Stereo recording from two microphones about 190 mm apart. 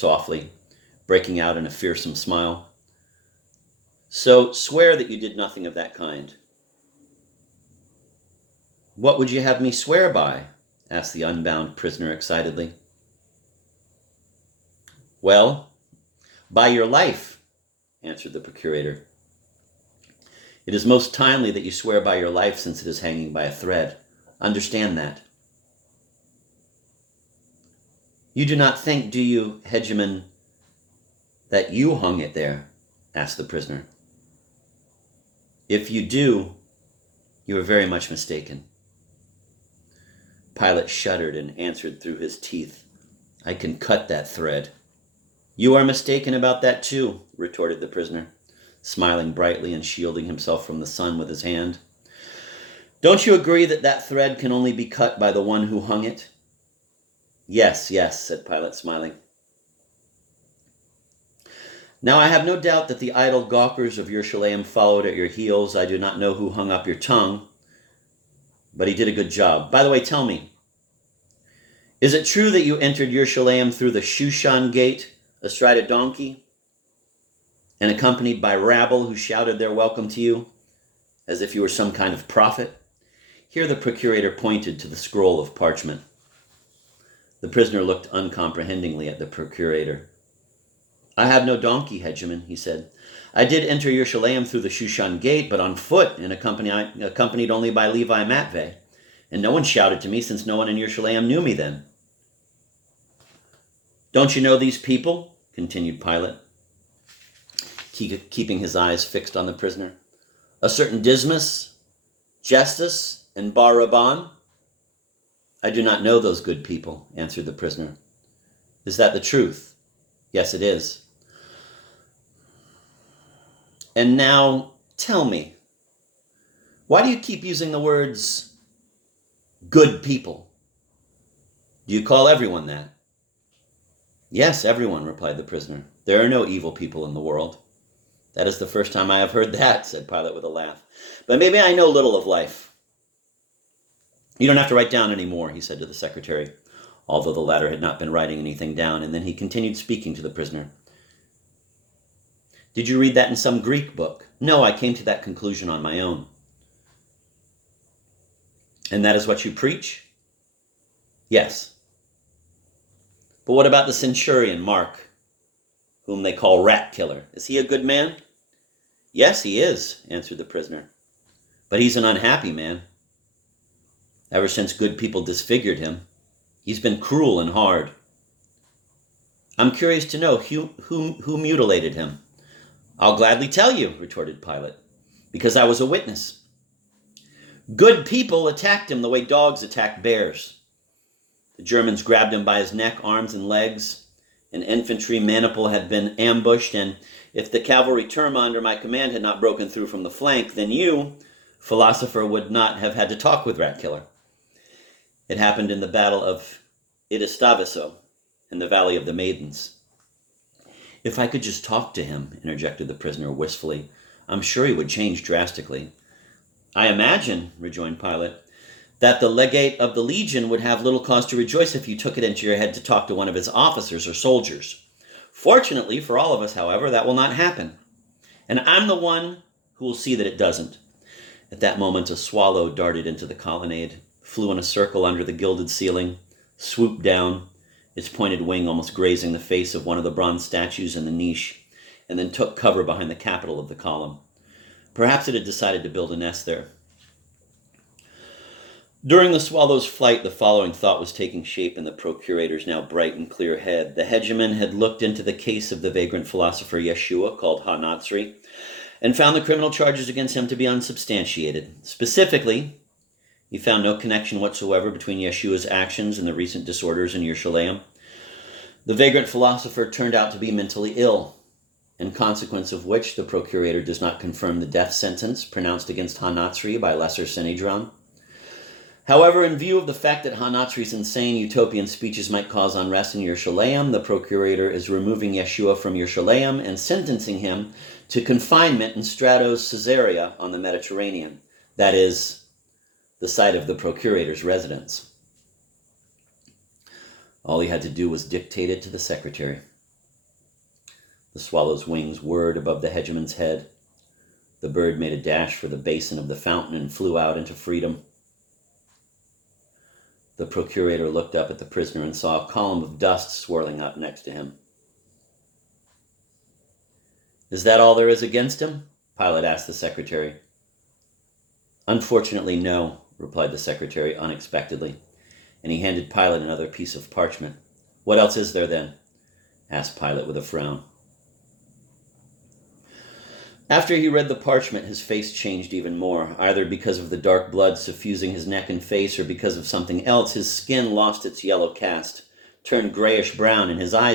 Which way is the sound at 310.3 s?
35° right (ahead or behind).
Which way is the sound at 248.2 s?
35° right (ahead or behind).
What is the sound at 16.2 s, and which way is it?
Speech, 35° right (ahead or behind).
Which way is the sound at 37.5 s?
35° right (ahead or behind).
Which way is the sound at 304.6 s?
35° right (ahead or behind).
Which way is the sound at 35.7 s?
35° right (ahead or behind).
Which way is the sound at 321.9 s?
30° right (ahead or behind).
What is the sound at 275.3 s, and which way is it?
Speech, 30° right (ahead or behind).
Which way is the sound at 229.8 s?
35° right (ahead or behind).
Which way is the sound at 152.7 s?
30° right (ahead or behind).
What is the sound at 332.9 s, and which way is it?
Speech, 35° right (ahead or behind).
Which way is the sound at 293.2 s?
35° right (ahead or behind).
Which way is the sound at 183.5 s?
35° right (ahead or behind).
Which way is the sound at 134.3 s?
35° right (ahead or behind).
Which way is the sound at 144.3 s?
35° right (ahead or behind).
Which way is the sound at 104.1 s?
35° right (ahead or behind).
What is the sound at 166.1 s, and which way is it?
Speech, 35° right (ahead or behind).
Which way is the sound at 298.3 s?
35° right (ahead or behind).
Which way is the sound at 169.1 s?
35° right (ahead or behind).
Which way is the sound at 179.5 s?
35° right (ahead or behind).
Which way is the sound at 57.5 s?
35° right (ahead or behind).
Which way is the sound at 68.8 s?
35° right (ahead or behind).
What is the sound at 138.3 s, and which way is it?
Speech, 35° right (ahead or behind).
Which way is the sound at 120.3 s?
35° right (ahead or behind).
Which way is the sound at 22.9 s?
35° right (ahead or behind).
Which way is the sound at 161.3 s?
35° right (ahead or behind).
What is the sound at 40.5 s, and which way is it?
Speech, 35° right (ahead or behind).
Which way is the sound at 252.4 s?
35° right (ahead or behind).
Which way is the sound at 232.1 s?
35° right (ahead or behind).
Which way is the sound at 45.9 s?
35° right (ahead or behind).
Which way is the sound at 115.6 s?
35° right (ahead or behind).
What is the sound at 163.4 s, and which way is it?
Speech, 35° right (ahead or behind).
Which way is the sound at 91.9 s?
35° right (ahead or behind).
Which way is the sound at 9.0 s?
35° right (ahead or behind).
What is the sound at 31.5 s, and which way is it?
Speech, 35° right (ahead or behind).